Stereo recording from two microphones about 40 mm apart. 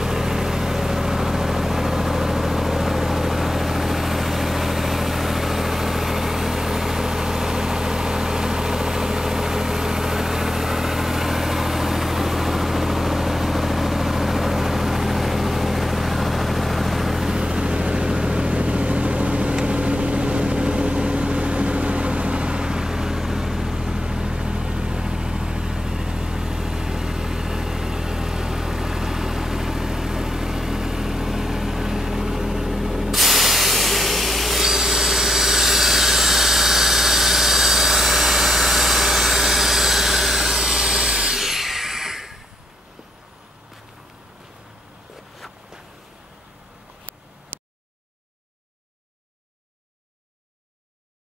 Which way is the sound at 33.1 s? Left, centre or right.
Centre.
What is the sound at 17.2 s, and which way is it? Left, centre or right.
Vehicle, centre.